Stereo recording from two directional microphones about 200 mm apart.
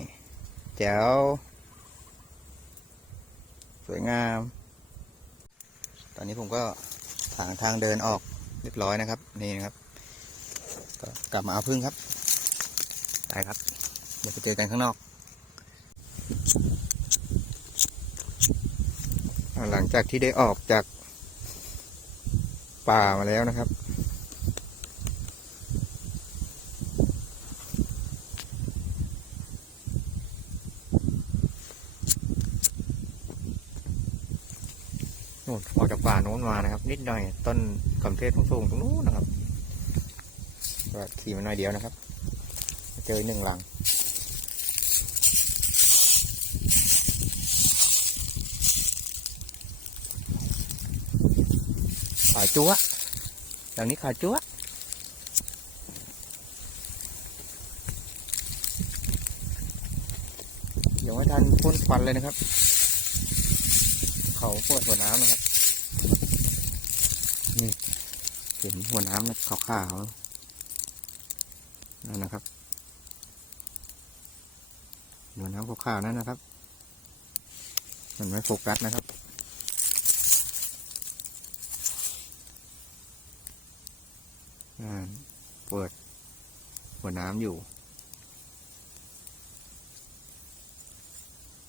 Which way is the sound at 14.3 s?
20° right (ahead or behind).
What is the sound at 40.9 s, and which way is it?
Speech, 15° right (ahead or behind).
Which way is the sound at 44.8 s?
50° left (ahead or behind).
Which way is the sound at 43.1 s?
20° right (ahead or behind).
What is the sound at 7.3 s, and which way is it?
Speech, 25° right (ahead or behind).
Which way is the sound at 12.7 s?
55° left (ahead or behind).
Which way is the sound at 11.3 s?
25° right (ahead or behind).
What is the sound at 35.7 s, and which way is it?
Speech, centre (ahead or behind).